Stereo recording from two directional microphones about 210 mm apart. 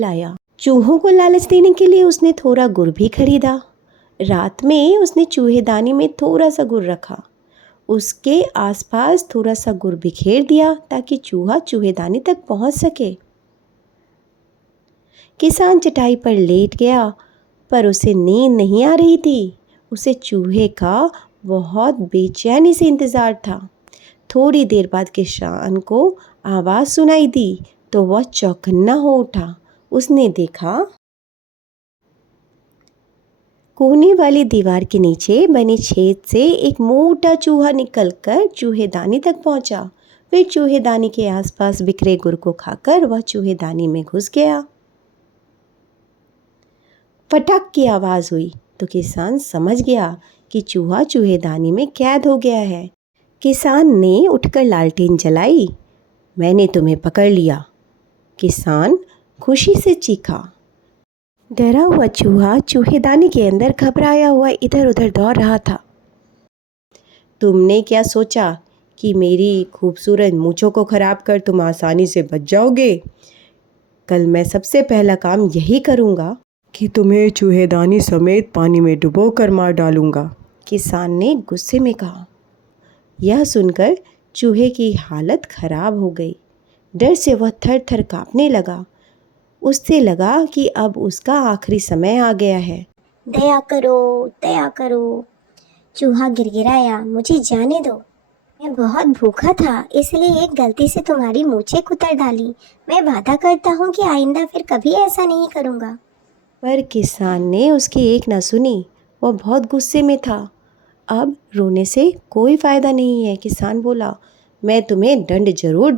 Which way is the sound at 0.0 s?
35° right (ahead or behind).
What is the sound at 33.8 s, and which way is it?
A woman's voice, 35° right (ahead or behind).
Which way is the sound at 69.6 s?
35° right (ahead or behind).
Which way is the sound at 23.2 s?
35° right (ahead or behind).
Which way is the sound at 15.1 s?
35° right (ahead or behind).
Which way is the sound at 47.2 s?
35° right (ahead or behind).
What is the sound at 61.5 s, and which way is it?
Speech, 45° right (ahead or behind).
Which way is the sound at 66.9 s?
35° right (ahead or behind).